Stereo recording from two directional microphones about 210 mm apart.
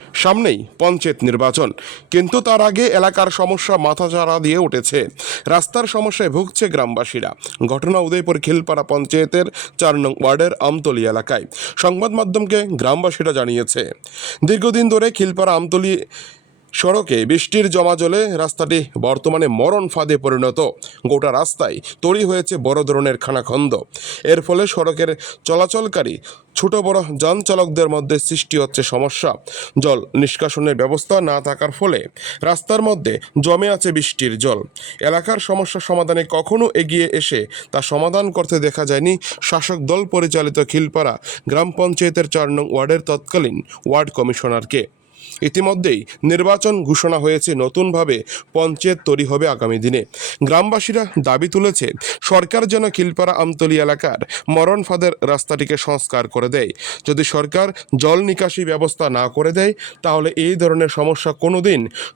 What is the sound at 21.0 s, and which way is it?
Speech, 30° right (ahead or behind).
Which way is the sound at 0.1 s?
55° right (ahead or behind).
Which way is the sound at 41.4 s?
40° right (ahead or behind).